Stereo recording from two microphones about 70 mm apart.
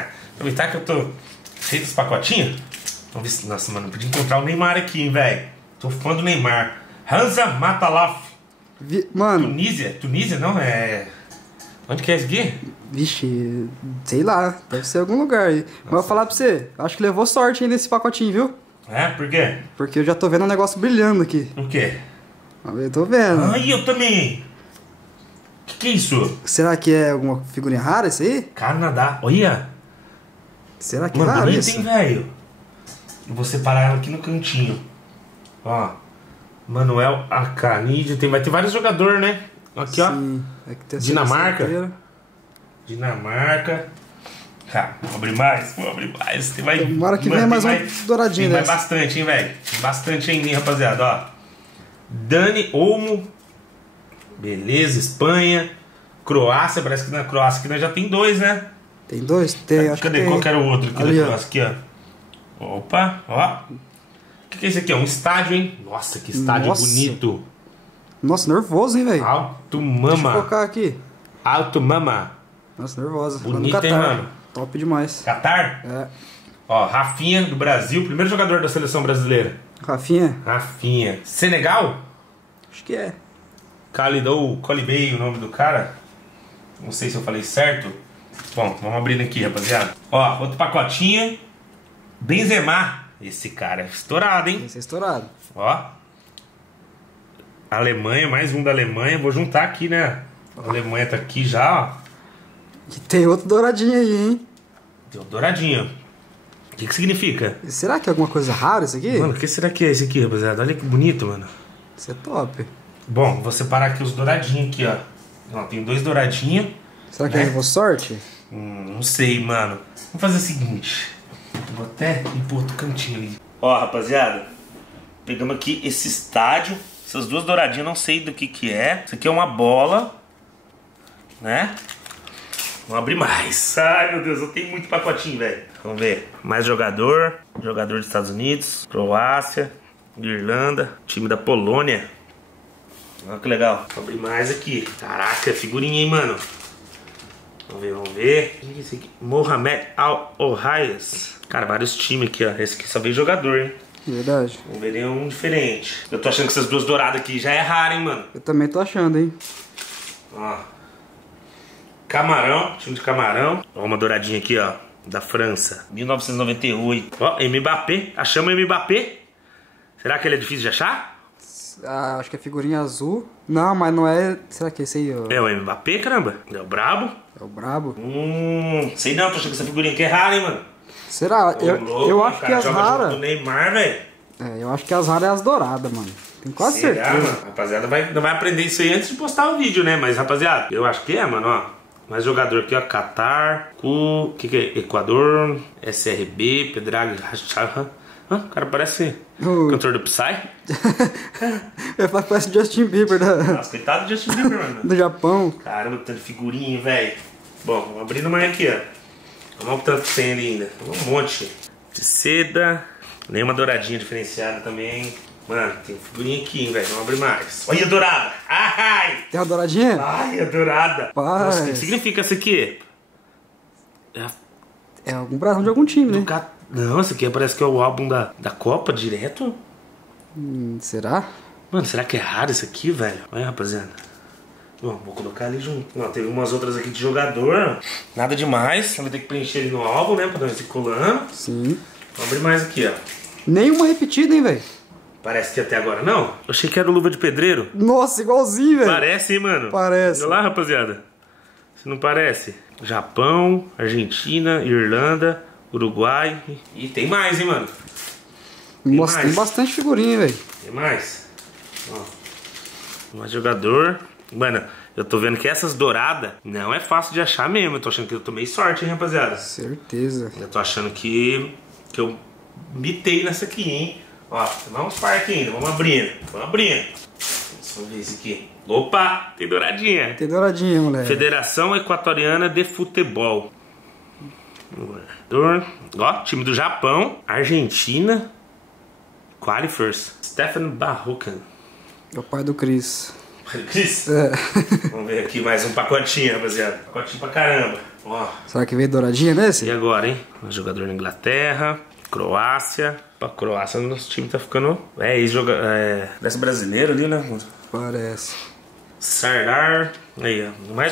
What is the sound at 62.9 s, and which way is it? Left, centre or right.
A man's voice, left.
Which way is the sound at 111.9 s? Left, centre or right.
Centre.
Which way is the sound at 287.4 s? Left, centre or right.
Left.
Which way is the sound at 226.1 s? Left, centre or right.
Left.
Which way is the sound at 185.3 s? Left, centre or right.
Right.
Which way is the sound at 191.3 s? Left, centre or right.
Centre.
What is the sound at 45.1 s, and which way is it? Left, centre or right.
Speech, centre.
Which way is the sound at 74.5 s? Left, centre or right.
Centre.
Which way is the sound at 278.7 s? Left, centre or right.
Centre.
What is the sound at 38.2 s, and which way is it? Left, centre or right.
Speech, left.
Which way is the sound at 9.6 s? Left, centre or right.
Centre.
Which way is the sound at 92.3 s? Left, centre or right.
Centre.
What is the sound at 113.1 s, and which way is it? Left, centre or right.
Speech, left.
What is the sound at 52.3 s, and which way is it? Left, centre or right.
Speech, centre.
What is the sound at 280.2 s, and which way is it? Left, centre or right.
Speech, centre.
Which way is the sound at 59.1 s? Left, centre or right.
Centre.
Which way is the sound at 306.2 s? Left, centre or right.
Left.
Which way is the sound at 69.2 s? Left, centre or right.
Left.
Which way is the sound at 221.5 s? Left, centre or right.
Centre.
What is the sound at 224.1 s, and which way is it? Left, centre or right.
Speech, left.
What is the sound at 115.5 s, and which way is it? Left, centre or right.
Speech, centre.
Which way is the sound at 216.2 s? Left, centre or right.
Centre.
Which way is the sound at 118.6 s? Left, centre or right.
Centre.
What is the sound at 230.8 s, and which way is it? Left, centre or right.
Speech, centre.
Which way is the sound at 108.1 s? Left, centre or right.
Left.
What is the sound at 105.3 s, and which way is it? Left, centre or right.
Speech, left.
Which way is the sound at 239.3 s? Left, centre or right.
Centre.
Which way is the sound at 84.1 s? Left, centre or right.
Left.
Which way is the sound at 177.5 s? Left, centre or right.
Centre.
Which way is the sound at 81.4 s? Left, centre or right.
Left.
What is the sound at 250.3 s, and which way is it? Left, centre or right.
Speech, left.